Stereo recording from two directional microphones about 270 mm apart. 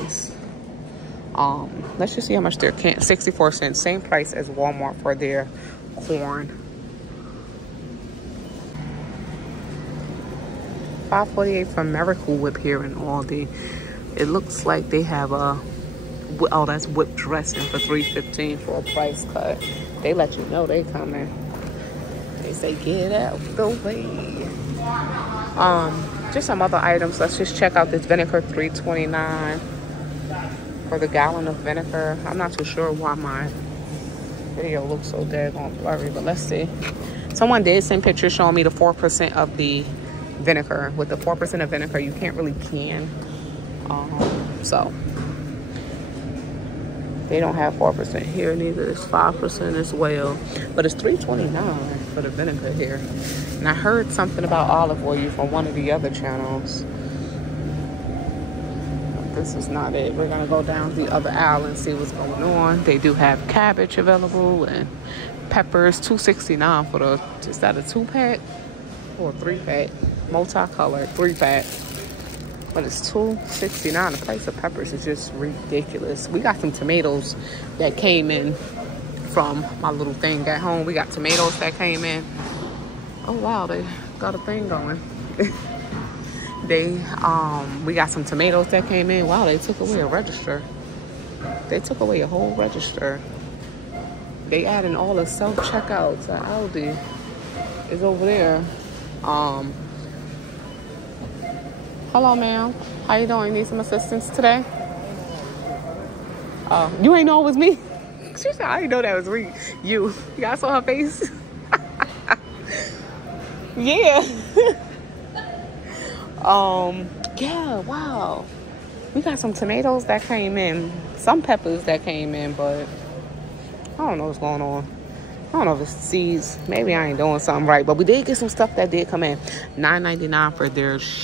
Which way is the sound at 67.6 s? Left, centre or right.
Right.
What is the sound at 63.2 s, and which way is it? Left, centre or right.
Speech, right.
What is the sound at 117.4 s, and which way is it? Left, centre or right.
A woman's voice, centre.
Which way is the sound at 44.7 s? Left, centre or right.
Right.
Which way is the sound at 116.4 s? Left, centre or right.
Centre.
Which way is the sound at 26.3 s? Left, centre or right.
Centre.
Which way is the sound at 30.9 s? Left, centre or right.
Centre.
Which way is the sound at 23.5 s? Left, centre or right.
Centre.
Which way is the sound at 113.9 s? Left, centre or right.
Right.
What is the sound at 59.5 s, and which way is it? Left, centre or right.
Speech, centre.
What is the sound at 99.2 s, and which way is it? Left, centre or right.
Speech, centre.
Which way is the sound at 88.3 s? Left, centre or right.
Right.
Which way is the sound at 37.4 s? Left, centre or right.
Centre.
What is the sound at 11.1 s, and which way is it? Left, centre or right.
Speech, centre.